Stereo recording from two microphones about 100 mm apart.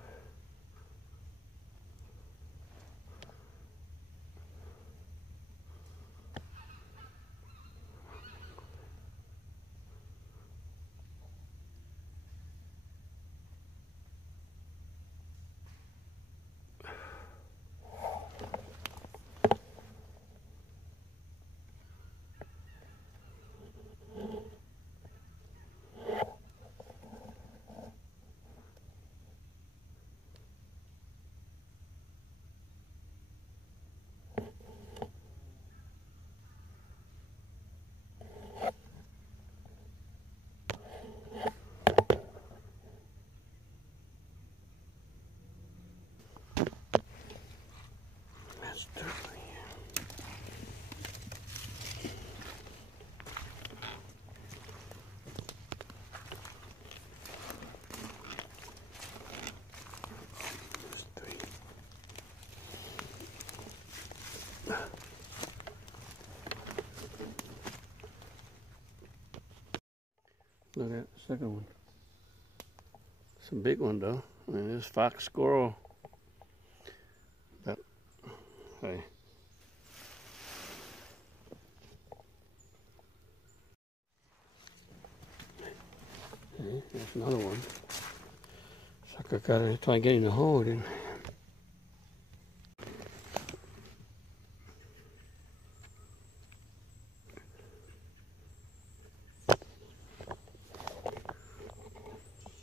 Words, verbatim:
Look at the second one. It's a big one though. I mean, this fox squirrel. But hey. Okay, there's another one. Sucker gotta try getting the hole in.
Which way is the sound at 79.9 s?
5° left (ahead or behind).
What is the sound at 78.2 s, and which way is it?
Dog, 25° right (ahead or behind).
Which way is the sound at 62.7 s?
30° left (ahead or behind).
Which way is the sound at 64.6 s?
20° left (ahead or behind).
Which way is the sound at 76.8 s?
35° right (ahead or behind).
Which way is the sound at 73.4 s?
40° right (ahead or behind).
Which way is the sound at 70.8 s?
40° right (ahead or behind).